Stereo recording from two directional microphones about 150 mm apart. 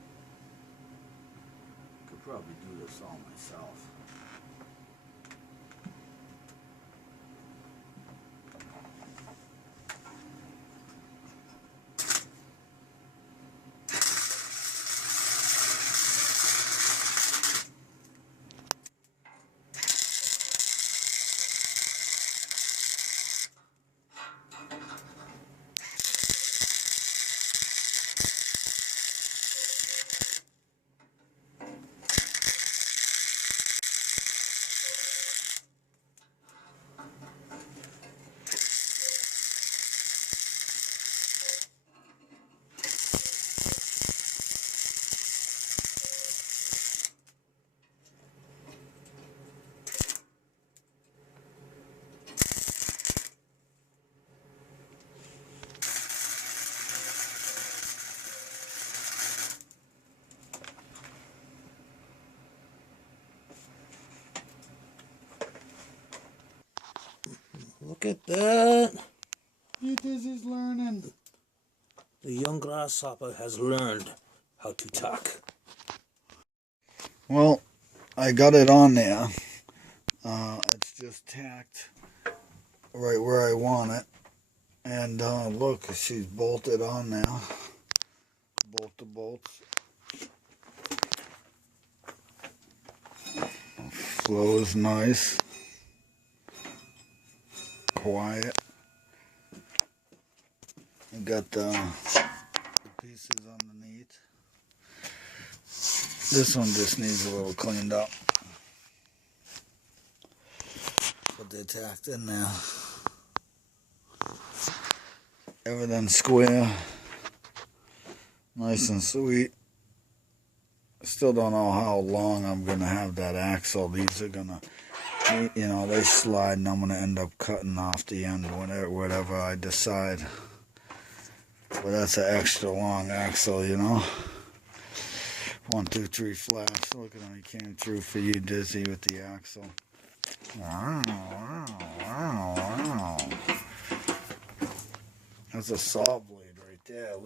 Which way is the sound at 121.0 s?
5° left (ahead or behind).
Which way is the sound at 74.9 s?
50° left (ahead or behind).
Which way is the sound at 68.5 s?
50° left (ahead or behind).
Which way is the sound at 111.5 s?
20° left (ahead or behind).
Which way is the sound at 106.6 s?
5° left (ahead or behind).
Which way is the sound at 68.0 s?
60° left (ahead or behind).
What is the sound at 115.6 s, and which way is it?
Speech, centre (ahead or behind).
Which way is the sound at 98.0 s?
10° right (ahead or behind).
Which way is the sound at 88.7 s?
5° right (ahead or behind).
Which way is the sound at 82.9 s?
20° right (ahead or behind).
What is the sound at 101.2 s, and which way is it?
Speech, 5° left (ahead or behind).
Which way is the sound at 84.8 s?
20° right (ahead or behind).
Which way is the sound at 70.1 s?
50° left (ahead or behind).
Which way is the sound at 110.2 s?
Centre (ahead or behind).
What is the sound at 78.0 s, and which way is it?
Speech, centre (ahead or behind).